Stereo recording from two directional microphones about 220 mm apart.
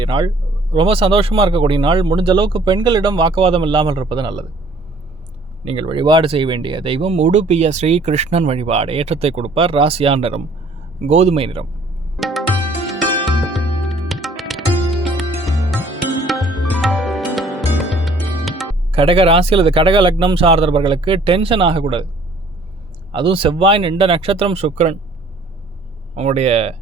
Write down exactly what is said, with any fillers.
நாள், ரொம்ப சந்தோஷமாக இருக்கக்கூடிய நாள். முடிஞ்ச அளவுக்கு பெண்களிடம் வாக்குவாதம் இல்லாமல் இருப்பது நல்லது. நீங்கள் வழிபாடு செய்ய வேண்டிய தெய்வம் உடுப்பிய ஸ்ரீ கிருஷ்ணன் வழிபாடு. ஏற்றத்தை கொடுப்பார். ராசியான் நிறம் கோதுமை நிறம். கடக ராசி அல்லது கடக லக்னம் சார்ந்தவர்களுக்கு டென்ஷன் ஆகக்கூடாது. அதுவும் செவ்வாய் நின்ற நட்சத்திரம் சுக்கிரன். உங்களுடைய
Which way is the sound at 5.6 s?
25° right (ahead or behind).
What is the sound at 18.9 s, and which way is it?
Speech, 25° right (ahead or behind).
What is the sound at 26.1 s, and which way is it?
Speech, 30° right (ahead or behind).